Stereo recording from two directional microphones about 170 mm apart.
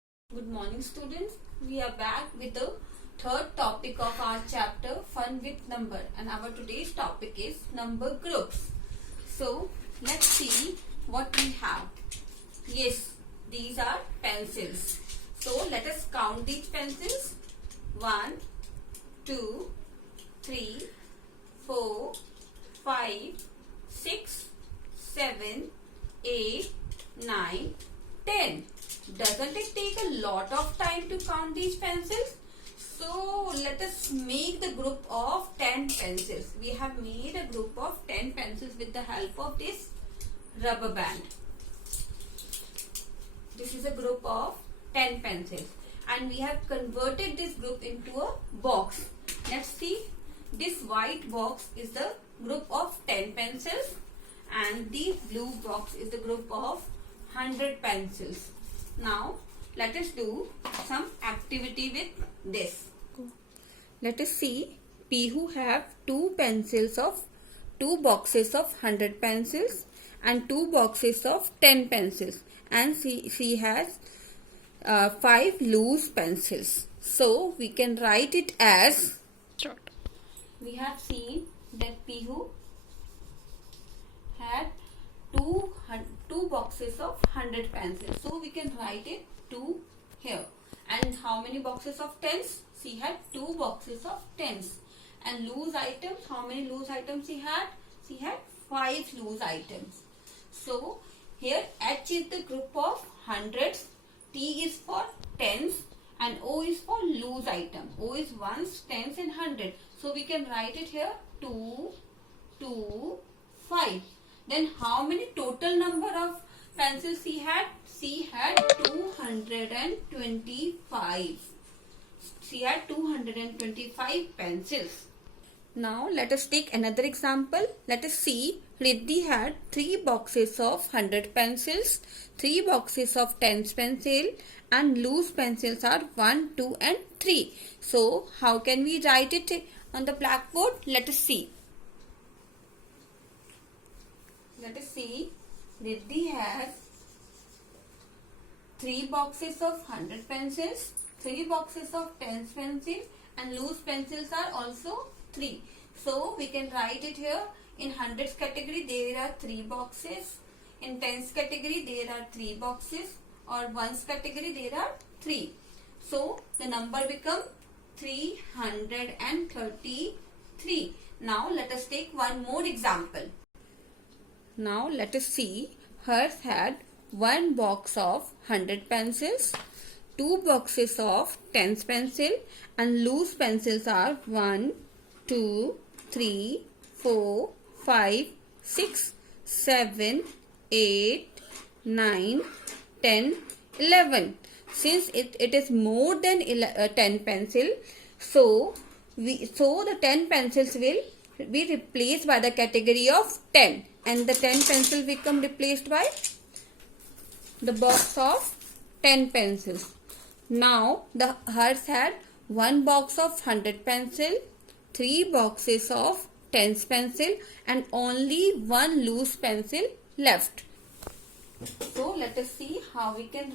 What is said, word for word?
Good morning students. We are back with the third topic of our chapter Fun with Number, and our today's topic is number groups. So let's see what we have. Yes, these are pencils. So let us count these pencils. One, two, three, four, five, six, seven, eight, nine, ten. Doesn't it take a lot of time to count these pencils? So let us make the group of ten pencils. We have made a group of ten pencils with the help of this rubber band. This is a group of ten pencils, and we have converted this group into a box. Let's see. This white box is the group of ten pencils, and this blue box is the group of one hundred pencils. Now let us do some activity with this. Let us see. Pihu have two pencils of two boxes of one hundred pencils and two boxes of ten pencils, and she, she has uh, five loose pencils. So we can write it as short. We have seen that Pihu had two two boxes of one hundred pencils, so we can write it two here. And how many boxes of tens? She had two boxes of tens. And loose items, how many loose items she had? She had five loose items. So here H is the group of hundreds, T is for tens, and O is for loose item. O is ones, tens and hundred. So we can write it here two, two, five. Then how many total number of pencils she had? She had two hundred twenty-five. She had two hundred twenty-five pencils. Now let us take another example. Let us see. Riddhi had three boxes of one hundred pencils, three boxes of tens pencil, and loose pencils are one, two and three. So how can we write it on the blackboard? Let us see. Let us see. Riddhi has three boxes of one hundred pencils, three boxes of tens pencils, and loose pencils are also three. So we can write it here. In hundreds category there are three boxes. In tens category there are three boxes. Or ones category there are three. So the number becomes three hundred thirty-three. Now let us take one more example. Now let us see. Hers had one box of one hundred pencils, two boxes of tens pencil, and loose pencils are one, two, three, four, five, six, seven, eight, nine, ten, eleven. Since it, it is more than ten pencil, so we so the ten pencils will be replaced by the category of ten, and the ten pencil become replaced by the box of ten pencils. Now the hers had one box of one hundred pencil, three boxes of tens pencil, and only one loose pencil left. So let us see how we can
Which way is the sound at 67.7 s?
55° right (ahead or behind).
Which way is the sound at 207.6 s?
70° right (ahead or behind).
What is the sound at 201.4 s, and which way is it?
A woman's voice, 60° right (ahead or behind).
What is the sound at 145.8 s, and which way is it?
A woman's voice, 20° right (ahead or behind).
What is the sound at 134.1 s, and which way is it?
A woman's voice, 60° right (ahead or behind).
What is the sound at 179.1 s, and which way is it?
A woman's voice, 60° right (ahead or behind).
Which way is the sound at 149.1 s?
10° right (ahead or behind).